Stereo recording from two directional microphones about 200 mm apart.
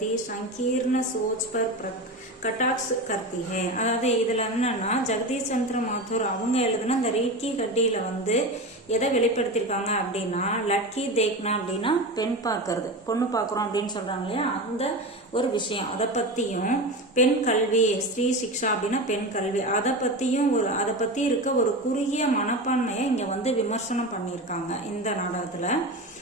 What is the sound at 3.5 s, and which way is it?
A woman's voice, 35° left (ahead or behind).